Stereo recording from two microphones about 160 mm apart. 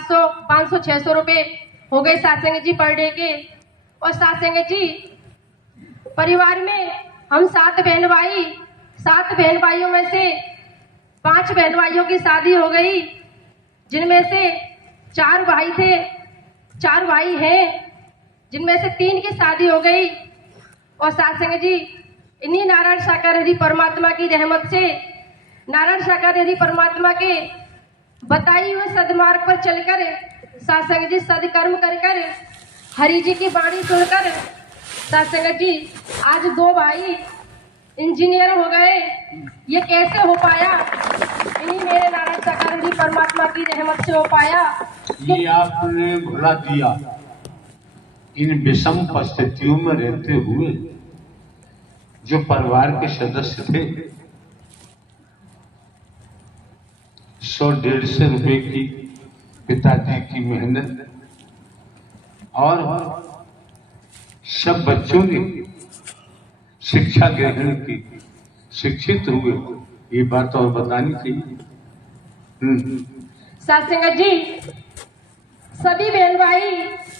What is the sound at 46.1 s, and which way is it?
A man's voice, 35° left (ahead or behind).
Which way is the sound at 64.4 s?
40° left (ahead or behind).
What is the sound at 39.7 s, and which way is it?
A woman's voice, 25° left (ahead or behind).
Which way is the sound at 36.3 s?
35° left (ahead or behind).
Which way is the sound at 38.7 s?
25° left (ahead or behind).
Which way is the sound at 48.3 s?
35° left (ahead or behind).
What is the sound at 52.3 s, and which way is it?
A man's voice, 40° left (ahead or behind).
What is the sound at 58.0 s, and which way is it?
A man's voice, 40° left (ahead or behind).